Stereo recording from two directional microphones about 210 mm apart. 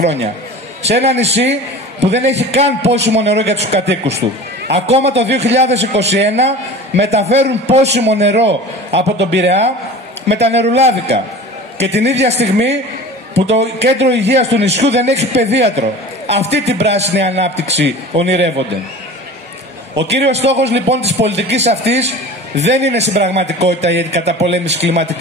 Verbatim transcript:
χρόνια. Σε ένα νησί που δεν έχει καν πόσιμο νερό για τους κατοίκους του. Ακόμα το δύο χιλιάδες είκοσι ένα μεταφέρουν πόσιμο νερό από τον Πειραιά με τα νερουλάδικα. Και την ίδια στιγμή που το κέντρο υγείας του νησιού δεν έχει παιδίατρο. Αυτή την πράσινη ανάπτυξη ονειρεύονται. Ο κύριος στόχος λοιπόν της πολιτικής αυτής δεν είναι στην πραγματικότητα η καταπολέμηση κλιματικής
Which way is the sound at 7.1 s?
30° right (ahead or behind).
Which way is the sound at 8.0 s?
55° right (ahead or behind).